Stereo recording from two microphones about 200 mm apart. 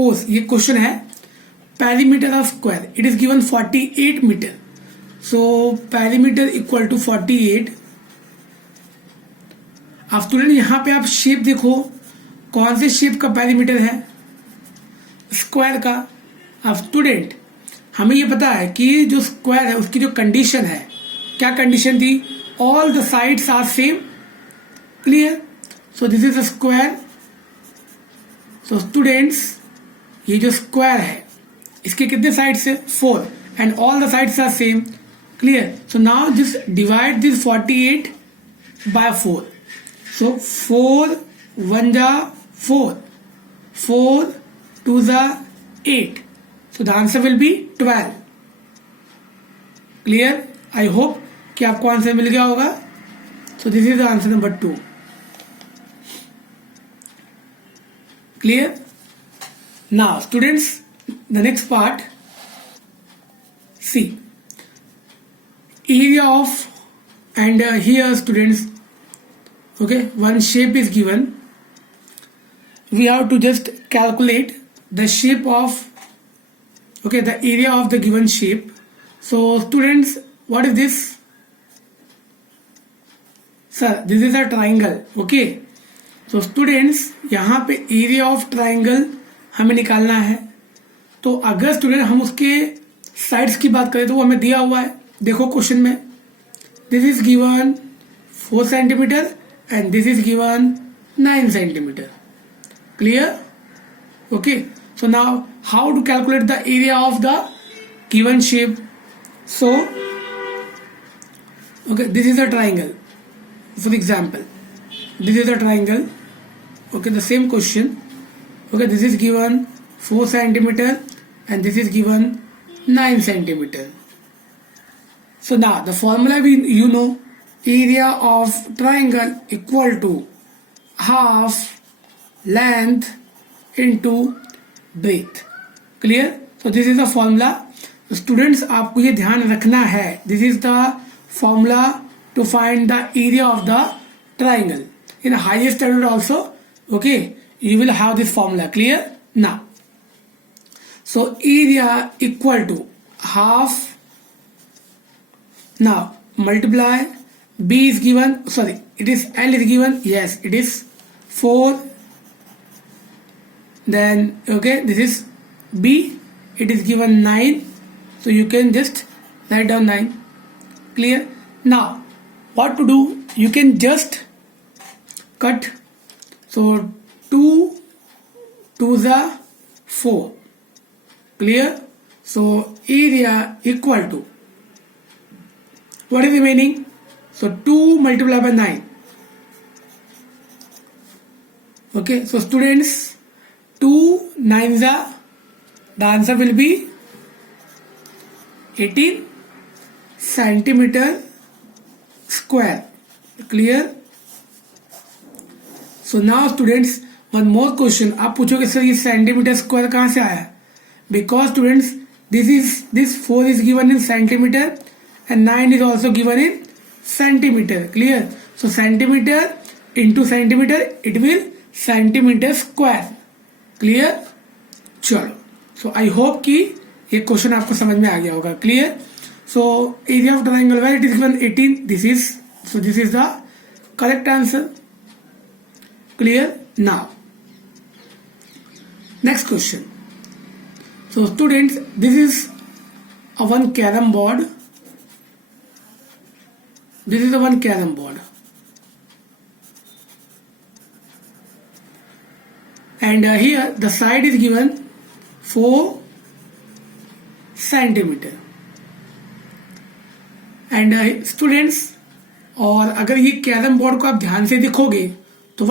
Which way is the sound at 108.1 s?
55° right (ahead or behind).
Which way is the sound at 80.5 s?
55° right (ahead or behind).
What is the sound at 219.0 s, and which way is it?
Speech, 75° right (ahead or behind).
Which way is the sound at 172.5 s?
35° right (ahead or behind).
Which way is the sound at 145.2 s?
55° right (ahead or behind).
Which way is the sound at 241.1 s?
70° right (ahead or behind).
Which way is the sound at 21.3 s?
50° right (ahead or behind).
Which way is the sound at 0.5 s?
55° right (ahead or behind).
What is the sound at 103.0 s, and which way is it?
Speech, 60° right (ahead or behind).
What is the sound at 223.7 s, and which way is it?
Speech, 65° right (ahead or behind).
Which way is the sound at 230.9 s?
60° right (ahead or behind).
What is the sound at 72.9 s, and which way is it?
Speech, 40° right (ahead or behind).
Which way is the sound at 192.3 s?
55° right (ahead or behind).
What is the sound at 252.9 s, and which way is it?
Speech, 60° right (ahead or behind).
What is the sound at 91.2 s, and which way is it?
A woman's voice, 50° right (ahead or behind).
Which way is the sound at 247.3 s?
85° right.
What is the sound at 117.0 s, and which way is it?
Speech, 50° right (ahead or behind).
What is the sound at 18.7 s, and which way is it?
Speech, 75° right (ahead or behind).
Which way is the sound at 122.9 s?
60° right (ahead or behind).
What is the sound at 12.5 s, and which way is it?
Speech, 90° right.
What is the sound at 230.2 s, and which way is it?
Speech, 60° right (ahead or behind).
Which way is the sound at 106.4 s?
70° right (ahead or behind).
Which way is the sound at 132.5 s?
55° right (ahead or behind).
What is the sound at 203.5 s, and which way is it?
Speech, 55° right (ahead or behind).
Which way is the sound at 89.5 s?
55° right (ahead or behind).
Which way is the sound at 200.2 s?
50° right (ahead or behind).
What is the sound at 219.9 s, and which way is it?
Speech, 55° right (ahead or behind).